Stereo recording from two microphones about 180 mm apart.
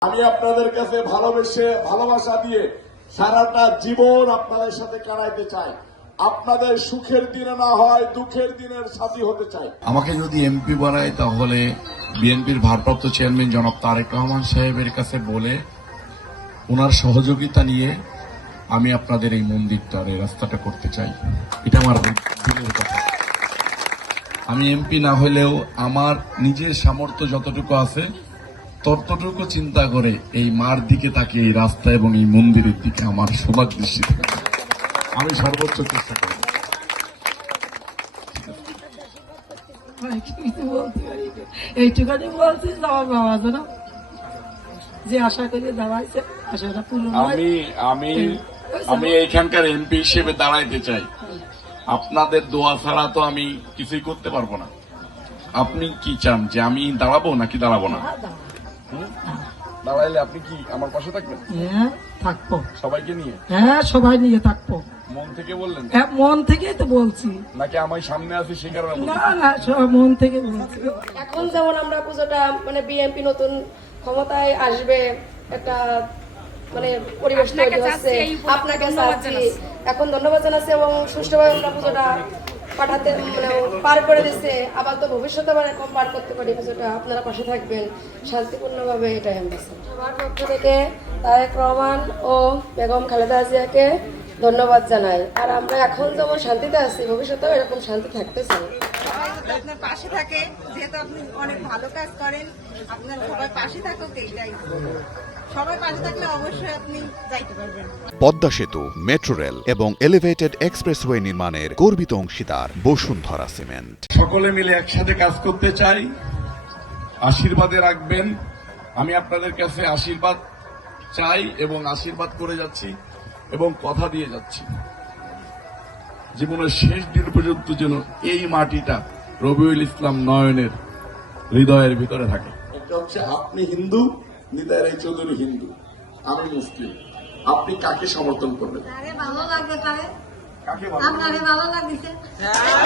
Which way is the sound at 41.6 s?
5° right (ahead or behind).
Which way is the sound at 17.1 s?
20° right (ahead or behind).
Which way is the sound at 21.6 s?
75° right (ahead or behind).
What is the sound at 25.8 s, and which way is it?
A man's voice, 20° right (ahead or behind).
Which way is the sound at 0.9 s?
35° left (ahead or behind).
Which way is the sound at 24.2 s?
65° right (ahead or behind).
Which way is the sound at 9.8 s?
20° right (ahead or behind).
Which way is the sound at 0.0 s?
20° left (ahead or behind).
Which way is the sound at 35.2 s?
25° right (ahead or behind).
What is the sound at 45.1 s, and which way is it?
A man's voice, 10° right (ahead or behind).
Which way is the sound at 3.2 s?
40° left (ahead or behind).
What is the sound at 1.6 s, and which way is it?
A man's voice, 20° left (ahead or behind).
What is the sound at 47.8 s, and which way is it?
A man's voice, 5° right (ahead or behind).